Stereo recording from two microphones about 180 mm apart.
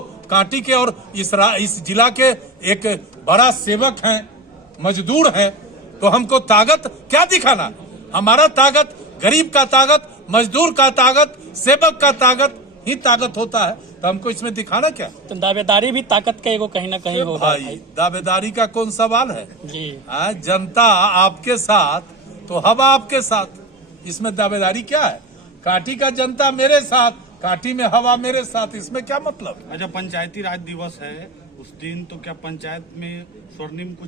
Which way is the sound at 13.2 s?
45° left (ahead or behind).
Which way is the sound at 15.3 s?
25° right (ahead or behind).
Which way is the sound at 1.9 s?
15° left (ahead or behind).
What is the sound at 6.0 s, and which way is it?
A man's voice, 15° left (ahead or behind).